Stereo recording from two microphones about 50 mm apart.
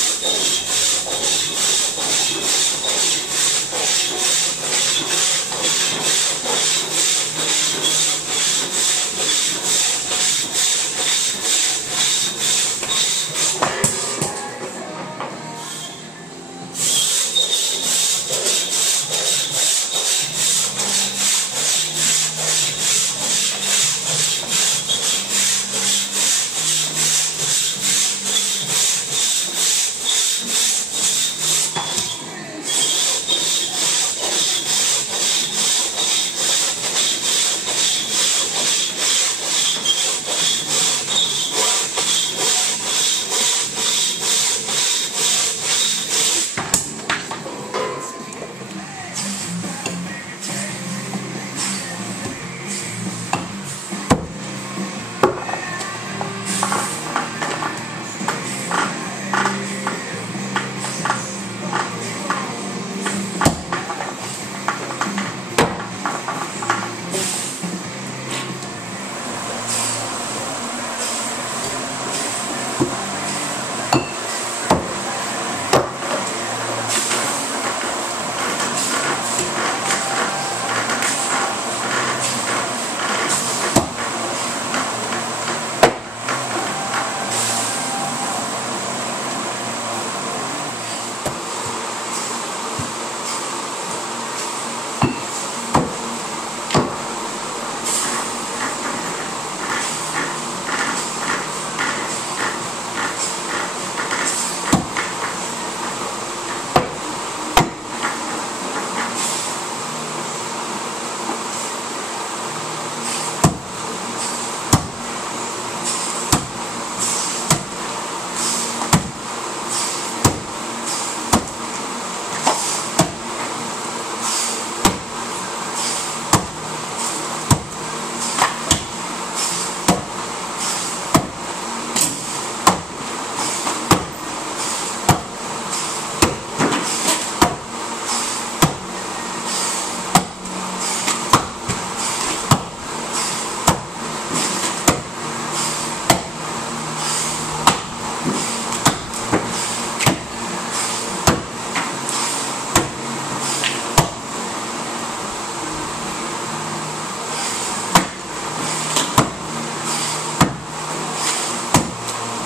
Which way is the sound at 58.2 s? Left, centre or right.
Centre.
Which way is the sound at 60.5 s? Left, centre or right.
Centre.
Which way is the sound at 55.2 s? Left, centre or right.
Right.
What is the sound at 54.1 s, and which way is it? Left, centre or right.
Vehicle, centre.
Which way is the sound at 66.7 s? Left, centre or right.
Centre.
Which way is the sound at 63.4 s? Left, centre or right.
Centre.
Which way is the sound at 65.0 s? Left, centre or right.
Centre.